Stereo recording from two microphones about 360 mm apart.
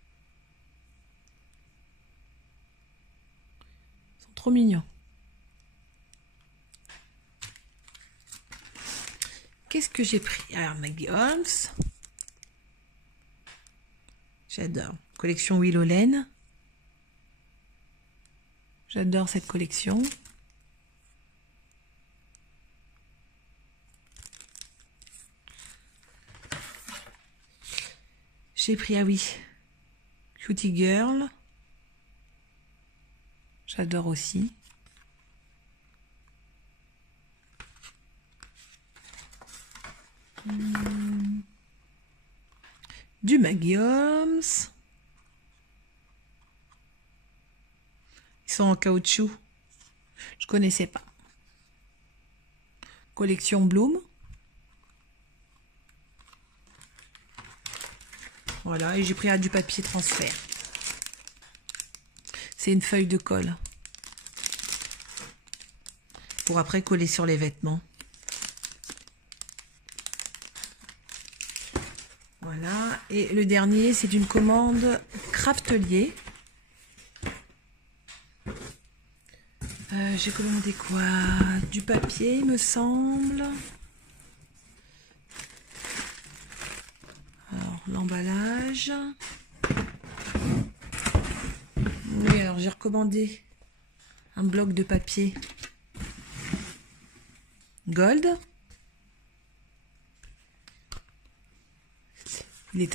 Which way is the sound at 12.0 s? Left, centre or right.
Centre.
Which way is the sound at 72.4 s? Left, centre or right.
Right.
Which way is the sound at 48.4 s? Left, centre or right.
Right.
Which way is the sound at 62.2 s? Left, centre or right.
Right.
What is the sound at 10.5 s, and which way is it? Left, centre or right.
Speech, right.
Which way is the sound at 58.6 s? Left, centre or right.
Right.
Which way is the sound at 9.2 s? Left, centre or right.
Right.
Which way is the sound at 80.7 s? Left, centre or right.
Right.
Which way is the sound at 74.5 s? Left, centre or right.
Right.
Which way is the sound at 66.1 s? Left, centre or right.
Right.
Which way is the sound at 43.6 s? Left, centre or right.
Right.